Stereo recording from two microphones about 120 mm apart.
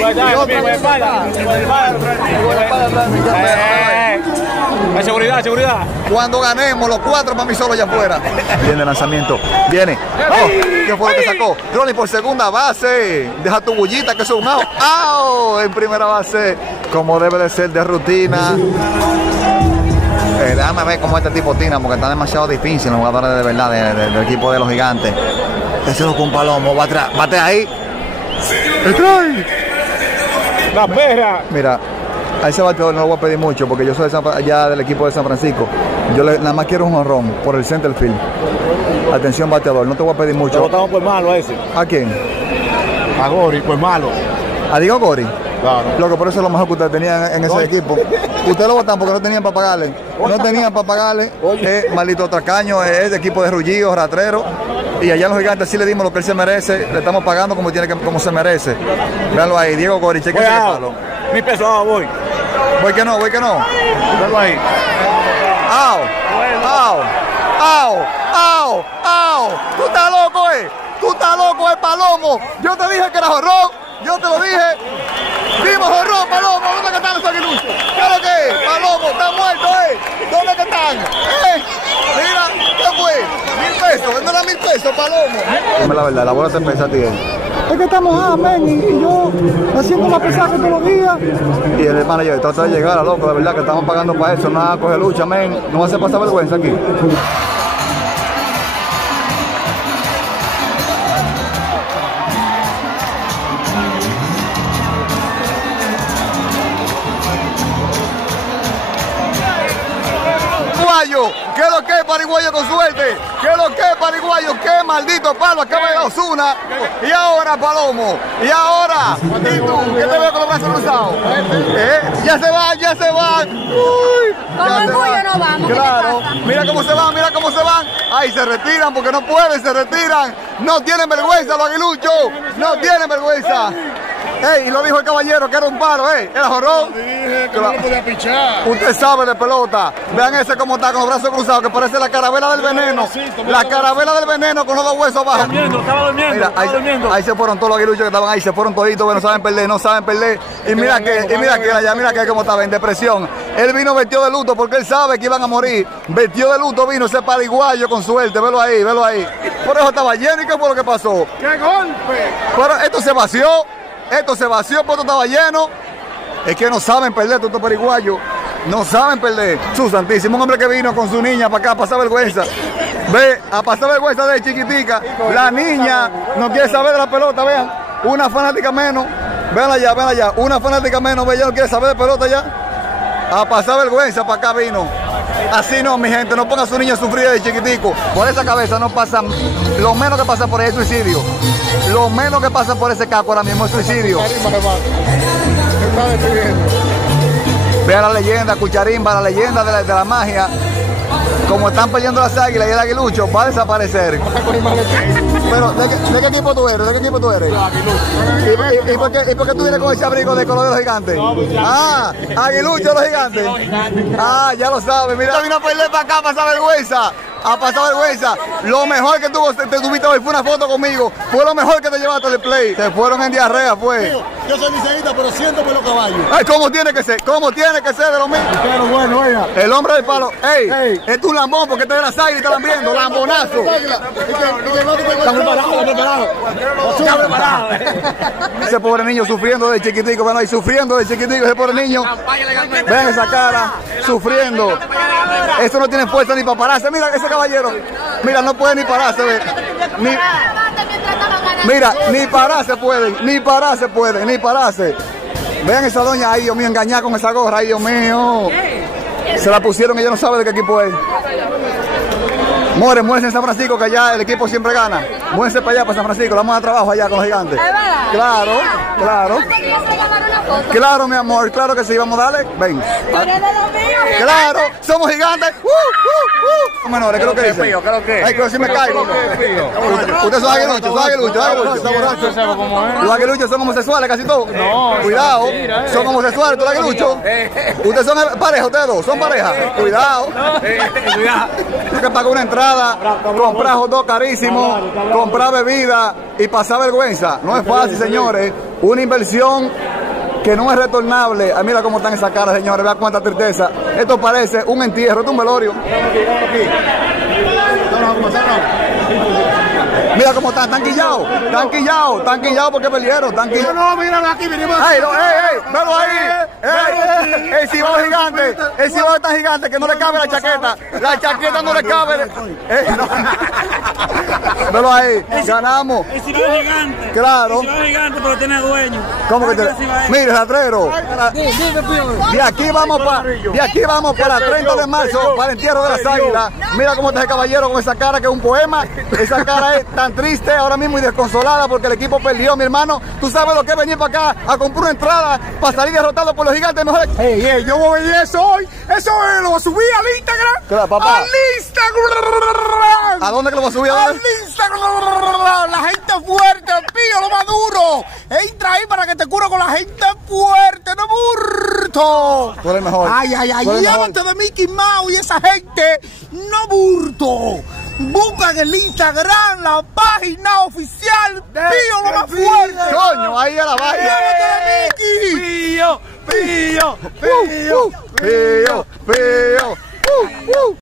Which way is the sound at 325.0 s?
45° left (ahead or behind).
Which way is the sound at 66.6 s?
5° left (ahead or behind).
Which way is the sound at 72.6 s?
15° right (ahead or behind).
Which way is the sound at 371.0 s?
Centre (ahead or behind).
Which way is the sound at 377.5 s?
25° left (ahead or behind).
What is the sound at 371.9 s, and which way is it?
A woman's voice, 25° left (ahead or behind).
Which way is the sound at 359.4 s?
25° left (ahead or behind).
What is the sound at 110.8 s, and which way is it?
A man's voice, 5° left (ahead or behind).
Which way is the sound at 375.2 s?
5° right (ahead or behind).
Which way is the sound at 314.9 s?
20° left (ahead or behind).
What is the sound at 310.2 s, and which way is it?
A man's voice, 25° left (ahead or behind).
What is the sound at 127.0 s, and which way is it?
A man's voice, 5° right (ahead or behind).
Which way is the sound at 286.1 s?
5° right (ahead or behind).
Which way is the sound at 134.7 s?
15° left (ahead or behind).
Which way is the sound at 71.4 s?
5° right (ahead or behind).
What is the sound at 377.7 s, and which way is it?
Speech, 5° left (ahead or behind).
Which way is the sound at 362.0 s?
5° right (ahead or behind).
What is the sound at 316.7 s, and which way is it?
A man's voice, 20° left (ahead or behind).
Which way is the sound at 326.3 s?
55° left (ahead or behind).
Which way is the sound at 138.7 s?
15° left (ahead or behind).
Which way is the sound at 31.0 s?
15° left (ahead or behind).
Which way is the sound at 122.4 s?
10° left (ahead or behind).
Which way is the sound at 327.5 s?
65° left (ahead or behind).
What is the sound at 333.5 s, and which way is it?
Speech, 15° left (ahead or behind).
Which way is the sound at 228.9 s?
35° left (ahead or behind).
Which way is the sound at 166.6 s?
5° right (ahead or behind).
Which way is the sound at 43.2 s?
10° left (ahead or behind).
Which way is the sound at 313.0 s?
25° left (ahead or behind).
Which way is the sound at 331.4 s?
50° left (ahead or behind).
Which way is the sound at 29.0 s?
Centre (ahead or behind).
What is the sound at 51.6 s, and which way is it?
Speech, 20° left (ahead or behind).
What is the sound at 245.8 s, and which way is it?
A man's voice, centre (ahead or behind).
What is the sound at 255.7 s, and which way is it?
A man's voice, 30° left (ahead or behind).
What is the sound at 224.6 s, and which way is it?
Speech, 65° left (ahead or behind).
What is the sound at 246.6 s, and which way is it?
A man's voice, 15° left (ahead or behind).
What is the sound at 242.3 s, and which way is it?
A man's voice, 30° left (ahead or behind).